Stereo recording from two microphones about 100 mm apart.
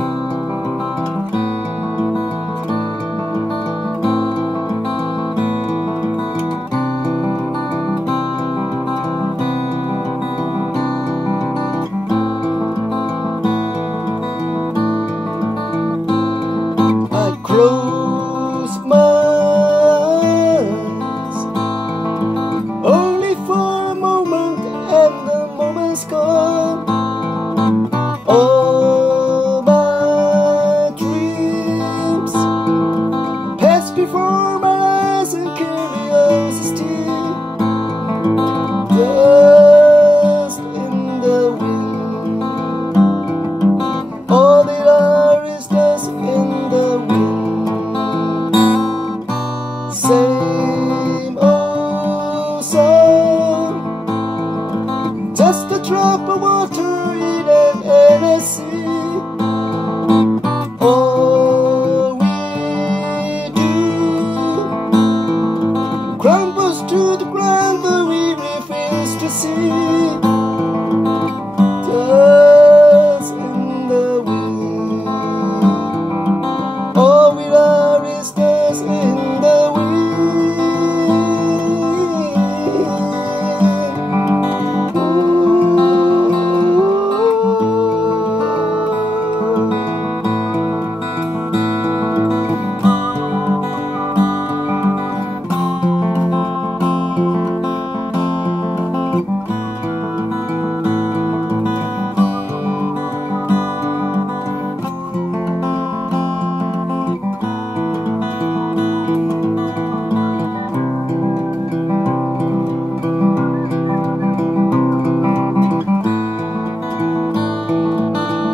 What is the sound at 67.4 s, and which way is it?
Music, 50° right (ahead or behind).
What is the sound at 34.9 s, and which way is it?
Music, 55° right (ahead or behind).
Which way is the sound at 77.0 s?
55° right (ahead or behind).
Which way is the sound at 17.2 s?
10° right (ahead or behind).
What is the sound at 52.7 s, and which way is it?
Music, 10° right (ahead or behind).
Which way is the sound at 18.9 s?
15° right (ahead or behind).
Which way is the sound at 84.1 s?
25° right (ahead or behind).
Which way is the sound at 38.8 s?
15° right (ahead or behind).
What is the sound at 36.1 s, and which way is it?
Music, 10° right (ahead or behind).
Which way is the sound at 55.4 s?
15° right (ahead or behind).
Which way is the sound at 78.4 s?
15° right (ahead or behind).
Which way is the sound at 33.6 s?
10° right (ahead or behind).